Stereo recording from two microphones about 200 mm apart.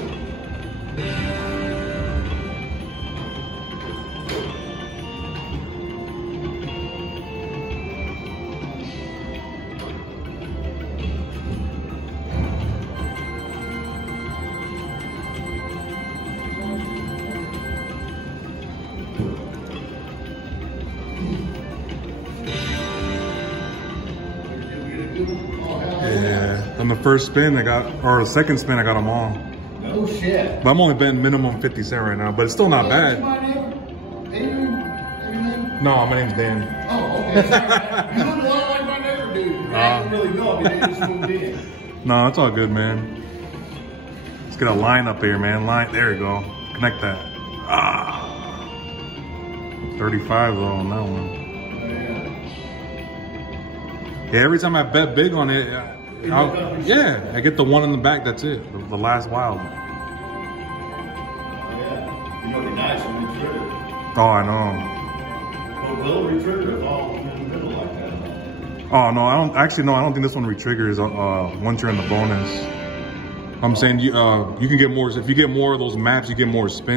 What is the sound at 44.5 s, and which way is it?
Speech, 15° right (ahead or behind).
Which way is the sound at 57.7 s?
25° right (ahead or behind).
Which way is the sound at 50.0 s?
15° right (ahead or behind).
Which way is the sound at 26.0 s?
25° right (ahead or behind).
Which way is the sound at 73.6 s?
25° right (ahead or behind).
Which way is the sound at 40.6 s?
15° right (ahead or behind).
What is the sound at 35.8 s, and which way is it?
A man's voice, 25° right (ahead or behind).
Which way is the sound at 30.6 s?
25° right (ahead or behind).